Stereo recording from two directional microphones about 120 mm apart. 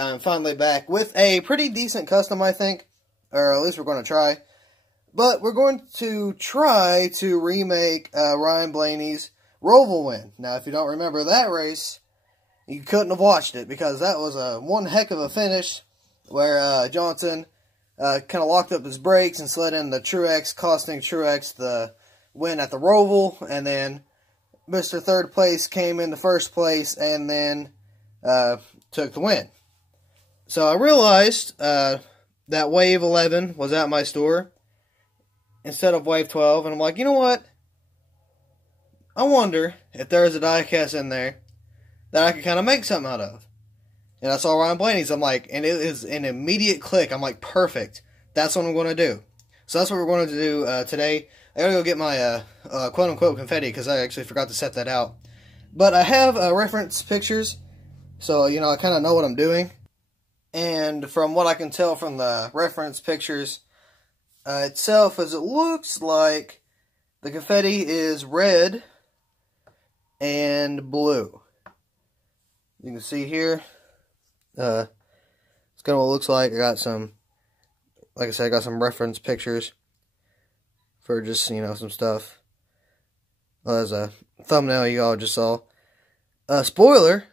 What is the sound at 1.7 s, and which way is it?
Speech, 25° right (ahead or behind).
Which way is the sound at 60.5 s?
5° right (ahead or behind).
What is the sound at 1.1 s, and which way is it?
Speech, 5° left (ahead or behind).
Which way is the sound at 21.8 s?
25° right (ahead or behind).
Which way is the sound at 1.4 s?
15° right (ahead or behind).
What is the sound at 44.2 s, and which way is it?
Speech, 5° left (ahead or behind).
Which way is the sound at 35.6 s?
15° left (ahead or behind).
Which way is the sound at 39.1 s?
15° left (ahead or behind).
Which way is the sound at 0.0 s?
40° left (ahead or behind).